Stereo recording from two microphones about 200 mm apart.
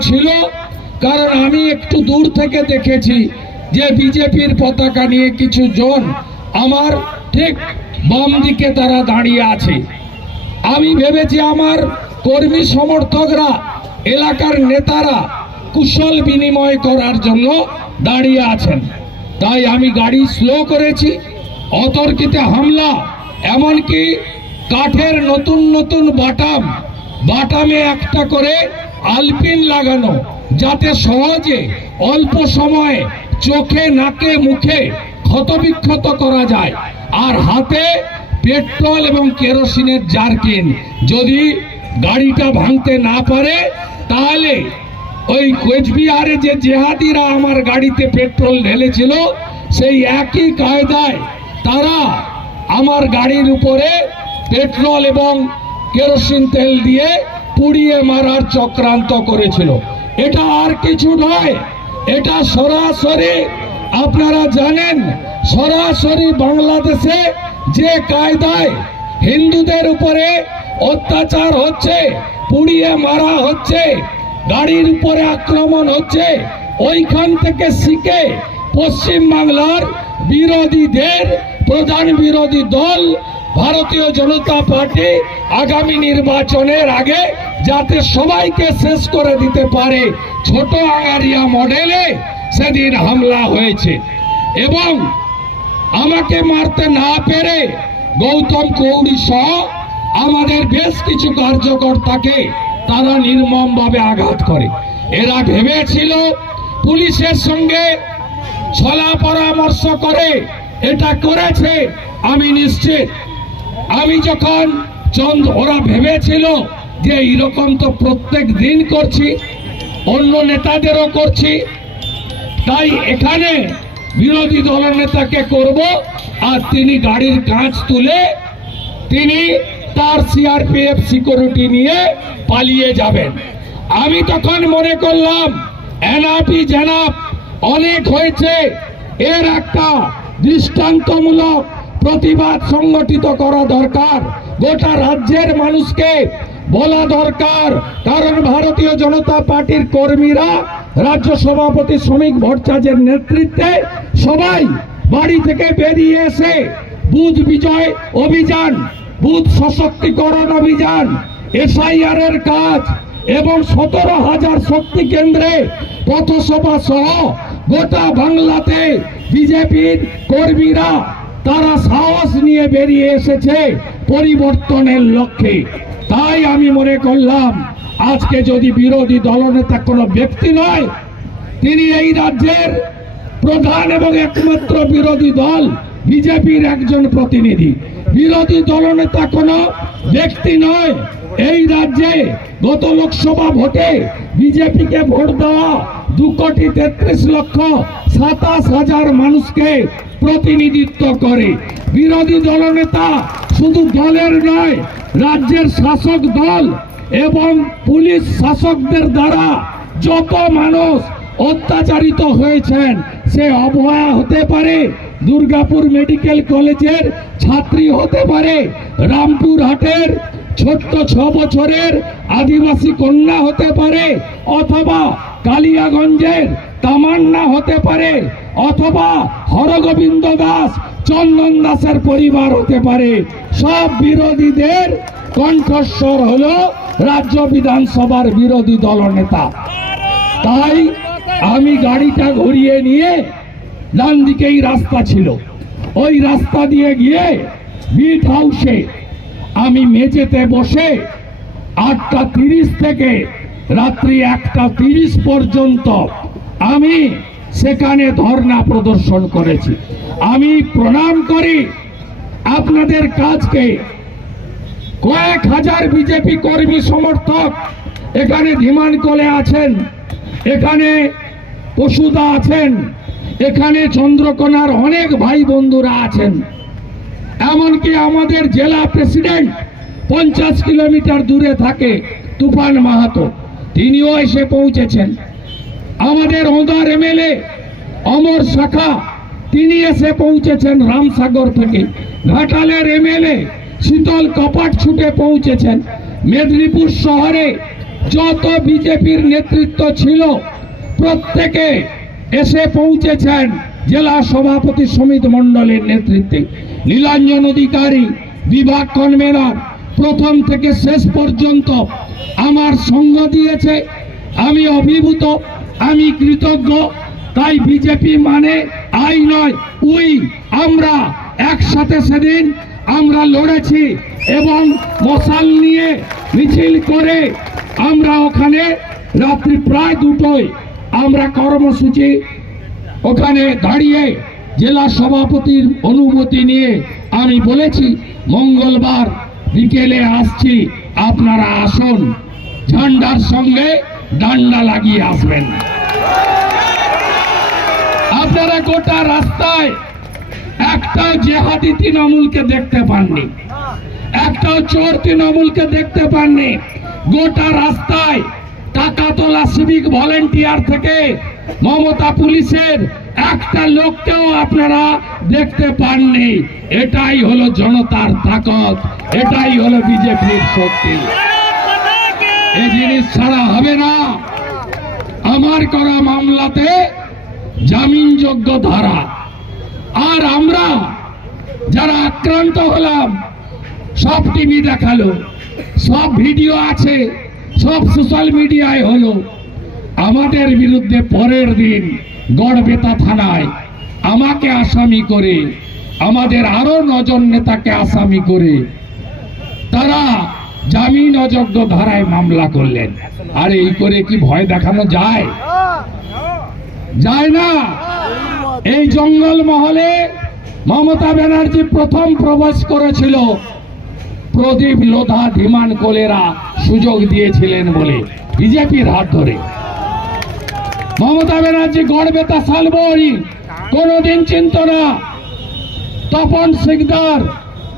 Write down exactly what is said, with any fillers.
ছিল, কারণ আমি একটু দূর থেকে দেখেছি যে বিজেপির পতাকা নিয়ে কিছু জন আমার ঠিক বাম দিকে তারা দাঁড়িয়ে আছে। আমি ভেবেছি আমার কর্মী সমর্থকরা, এলাকার নেতারা কুশল বিনিময় করার জন্য দাঁড়িয়ে আছেন, তাই আমি গাড়ি স্লো করেছি। অতর্কিতে হামলা, এমনকি কাঠের নতুন নতুন বাটাম বাটামে একটা করে আলপিন লাগানো, যাতে সহজে অল্প সময়ে চোখে নাকে মুখে ক্ষতবিক্ষত করা যায়, আর হাতে পেট্রোল এবং কেরোসিনের জারকিন। যদি গাড়িটা ভাঙতে না পারে তাহলে ওই কোচবিহারে যে জেহাদিরা আমার গাড়িতে পেট্রোল ঢেলেছিল সেই একই কায়দায় তারা আমার গাড়ির উপরে পেট্রোল এবং কেরোসিন তেল দিয়ে পুড়িয়ে মারার চক্রান্ত করেছিল। এটা আর কিছু নয়, এটা সরাসরি আপনারা জানেন সরাসরি বাংলাদেশে যে কায়দায় হিন্দুদের উপরে অত্যাচার হচ্ছে, পুড়িয়ে মারা হচ্ছে, গাড়ির উপরে আক্রমণ হচ্ছে, ওইখান থেকে শিখে পশ্চিম বাংলার বিরোধীদের প্রধান বিরোধী দল ভারতীয় জনতা পার্টি আগামী নির্বাচনের আগে যাতে সবাইকে শেষ করে দিতে পারে, ছোট আগারিয়া মডেলে সেদিন হামলা হয়েছে। এবং আমাকে মারতে না পেরে গৌতম কৌড়ি সহ আমাদের বেশ কিছু কার্যকর্তাকে তারা নির্মমভাবে আঘাত করে। এরা ভেবেছিল পুলিশের সঙ্গে ছলা পরামর্শ করে এটা করেছে, আমি নিশ্চিত। আমি যখন চন্দ্র ওরা ভেবেছিল যে এরকম তো প্রত্যেক দিন করছি, অন্য নেতাদেরও করছি, তাই এখানে বিরোধী দলনেতাকে করব। আর তিনি গাড়ির কাঁচ তুলে তিনি তার সিআরপিএফ সিকিউরিটি নিয়ে পালিয়ে যাবেন। আমি তখন মনে করলাম এনাফি জেনাফ, অনেক হয়েছে, এর একটা দৃষ্টান্তমূলক প্রতিবাদ সংগঠিত করা দরকার, গোটা রাজ্যের মানুষকে বলা দরকার। কারণ ভারতীয় জনতা পার্টির কর্মীরা রাজ্য সভাপতি শ্রমিক ভট্টাচার্যের নেতৃত্বে সবাই বাড়ি থেকে বেরিয়ে এসে বুথ বিজয় অভিযান, বুথ সশক্তিকরণ অভিযান, এসআইআর এর কাজ এবং সতেরো হাজার শক্তি কেন্দ্রে পথসভা সহ গোটা বাংলাতে বিজেপির কর্মীরা তারা সাহস নিয়ে বেরিয়ে এসেছে পরিবর্তনের লক্ষ্যে। তাই আমি মনে করলাম আজকে যদি বিরোধী দলনেতা কোনো ব্যক্তি নয়, তিনি এই রাজ্যের প্রধান এবং একমাত্র বিরোধী দল বিজেপির একজন প্রতিনিধি। বিরোধী দলনেতা কোনো ব্যক্তি নয়, এই রাজ্যে গত লোকসভা ভোটে বিজেপিকে ভোট দেওয়া দু কোটি তেত্রিশ লক্ষ সাতাশ হাজার মানুষকে প্রতিনিধিত্ব করে। বিরোধী দলনেতা শুধু দলের নয়, রাজ্যের শাসক দল এবং পুলিশ শাসকদের দ্বারা যত মানুষ অত্যাচারিত হয়েছেন, সে অবহেলা হতে পারে, দুর্গাপুর মেডিকেল কলেজের ছাত্রী হতে পারে, রামপুরহাটের ছোট্ট ছ বছরের আদিবাসী কন্যা হতে পারে, অথবা কালিয়াগঞ্জের তামান্না হতে পারে, অথবা হরগোবিন্দ দাস চন্দন দাসের পরিবার হতে পারে। সব বিরোধীদের কণ্ঠস্বর হলো রাজ্য বিধানসভার বিরোধী দলনেতা। তাই আমি গাড়িটা ঘুরিয়ে নিয়ে, ডান দিকেই রাস্তা ছিল, ওই রাস্তা দিয়ে গিয়ে বিট হাউসে আমি মেঝেতে বসে আটটা তিরিশ থেকে রাত্রি একটা তিরিশ পর্যন্ত আমি সেখানে ধর্ণা প্রদর্শন করেছি। আমি প্রণাম করি আপনাদের কাজকে। কয়েক হাজার বিজেপি কর্মী সমর্থক এখানে ধিমানকলে আছেন, এখানে পশুদা আছেন, এখানে চন্দ্রকোনার অনেক ভাই বন্ধুরা আছেন, এমনকি আমাদের জেলা প্রেসিডেন্ট পঞ্চাশ কিলোমিটার দূরে থাকে তুফান মাহাতো, তিনিও এসে পৌঁছেছেন। আমাদের ওদার এমএলএ অমর শাখা তিনি এসে পৌঁছেছেন রামসাগর থেকে। ঘাটালের এমএলএ শীতল কপাট ছুটে পৌঁছেছেন। মেদিনীপুর শহরে যত বিজেপির নেতৃত্ব ছিল প্রত্যেকে এসে পৌঁছেছেন জেলা সভাপতি সমিত মণ্ডলের নেতৃত্বে। নীলাঞ্জন অধিকারী বিভাগ কনভেনর প্রথম থেকে শেষ পর্যন্ত আমার সঙ্গ দিয়েছে। আমি অভিভূত, আমি কৃতজ্ঞ। তাই বিজেপি মানে আই নয়, উই, আমরা একসাথে সেদিন আমরা লড়েছি এবং মশাল নিয়ে মিছিল করে আমরা ওখানে রাত্রি প্রায় দুটোয় আমরা কর্মসূচি ওখানে দাঁড়িয়ে জেলা সভাপতির অনুমতি নিয়ে আমি বলেছি মঙ্গলবার বিকেলে আসছি, আপনারা আসুন, ঝান্ডার সঙ্গে ডান্ডা লাগিয়ে আসবেন। আপনারা গোটা রাস্তায় একটাও জেহাদি তৃণমূলকে দেখতে পাননি, একটাও চোর তৃণমূলকে দেখতে পাননি। গোটা রাস্তায় টাকা তোলা সিভিক ভলেন্টিয়ার থেকে মমতা পুলিশের একটা লোককেও আপনারা দেখতে পাননি। এটাই হলো জনতার তাকত, এটাই হলো বিজেপির শক্তি। এই জিনিস ছাড়া হবে না। আমার করা মামলাতে জামিনযোগ্য ধারা, আর আমরা যারা আক্রান্ত হলাম সব টিভি দেখালো, সব ভিডিও আছে, সব সোশ্যাল মিডিয়ায় হলো। আমাদের বিরুদ্ধে পরের দিন গড়বেতা থানায় আমাকে আসামি করে, আমাদের আরো নজন নেতাকে আসামি করে তারা জামিন অযোগ্য ধারায় মামলা করলেন। আর এই করে কি ভয় দেখানো যায়? যায় না। এই জঙ্গল মহলে মমতা ব্যানার্জি প্রথম প্রবেশ করেছিল, প্রদীপ লোধা ধীমান কোলেরা সুযোগ দিয়েছিলেন বলে বিজেপির হাত ধরে। মমতা ব্যানার্জি গড়বেতা সালবই কোনদিন চিন্ত না। তপন সিকদার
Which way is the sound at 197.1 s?
55° left (ahead or behind).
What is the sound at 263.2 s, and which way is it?
A man's voice, 50° left (ahead or behind).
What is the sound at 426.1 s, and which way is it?
A man's voice, 55° left (ahead or behind).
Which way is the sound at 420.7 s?
50° left (ahead or behind).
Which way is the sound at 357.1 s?
55° left (ahead or behind).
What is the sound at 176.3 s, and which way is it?
A man's voice, 50° left (ahead or behind).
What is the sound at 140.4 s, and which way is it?
A man's voice, 50° left (ahead or behind).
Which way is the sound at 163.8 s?
50° left (ahead or behind).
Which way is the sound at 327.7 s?
55° left (ahead or behind).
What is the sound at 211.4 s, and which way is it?
A man's voice, 50° left (ahead or behind).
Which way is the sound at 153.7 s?
55° left (ahead or behind).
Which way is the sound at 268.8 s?
55° left (ahead or behind).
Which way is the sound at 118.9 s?
55° left (ahead or behind).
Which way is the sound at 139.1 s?
55° left (ahead or behind).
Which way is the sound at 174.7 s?
50° left (ahead or behind).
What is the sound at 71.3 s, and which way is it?
A man's voice, 55° left (ahead or behind).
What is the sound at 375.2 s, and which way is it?
A man's voice, 55° left (ahead or behind).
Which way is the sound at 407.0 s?
55° left (ahead or behind).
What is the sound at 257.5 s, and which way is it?
A man's voice, 50° left (ahead or behind).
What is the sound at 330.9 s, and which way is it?
A woman's voice, 55° left (ahead or behind).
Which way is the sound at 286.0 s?
55° left (ahead or behind).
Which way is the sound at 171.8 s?
55° left (ahead or behind).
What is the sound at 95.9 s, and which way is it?
A man's voice, 55° left (ahead or behind).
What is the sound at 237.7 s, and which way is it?
A man's voice, 50° left (ahead or behind).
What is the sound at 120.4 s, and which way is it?
Music, 55° left (ahead or behind).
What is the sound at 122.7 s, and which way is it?
Music, 55° left (ahead or behind).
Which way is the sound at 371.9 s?
35° left (ahead or behind).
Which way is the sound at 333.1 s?
55° left (ahead or behind).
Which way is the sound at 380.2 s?
55° left (ahead or behind).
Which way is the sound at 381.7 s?
55° left (ahead or behind).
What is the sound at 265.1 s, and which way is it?
A man's voice, 55° left (ahead or behind).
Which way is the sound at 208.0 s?
50° left (ahead or behind).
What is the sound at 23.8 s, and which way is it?
A man's voice, 55° left (ahead or behind).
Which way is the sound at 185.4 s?
50° left (ahead or behind).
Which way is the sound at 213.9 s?
50° left (ahead or behind).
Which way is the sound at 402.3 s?
55° left (ahead or behind).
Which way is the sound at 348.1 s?
55° left (ahead or behind).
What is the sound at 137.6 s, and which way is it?
A man's voice, 55° left (ahead or behind).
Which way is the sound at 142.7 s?
55° left (ahead or behind).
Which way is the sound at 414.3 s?
55° left (ahead or behind).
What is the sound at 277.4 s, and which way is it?
A man's voice, 55° left (ahead or behind).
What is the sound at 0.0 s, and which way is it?
A man's voice, 55° left (ahead or behind).